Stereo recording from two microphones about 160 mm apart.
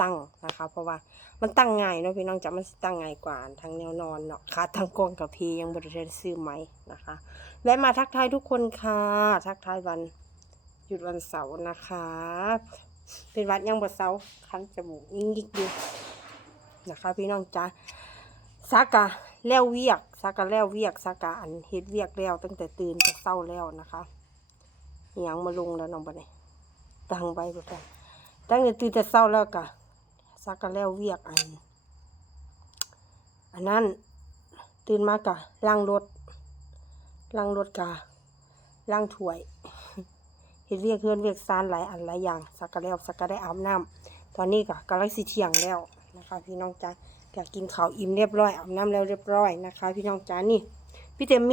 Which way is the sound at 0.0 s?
15° left (ahead or behind).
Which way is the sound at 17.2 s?
15° left (ahead or behind).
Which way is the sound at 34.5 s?
10° left (ahead or behind).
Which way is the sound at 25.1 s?
10° left (ahead or behind).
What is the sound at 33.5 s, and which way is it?
Speech, 10° left (ahead or behind).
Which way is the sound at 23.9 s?
30° left (ahead or behind).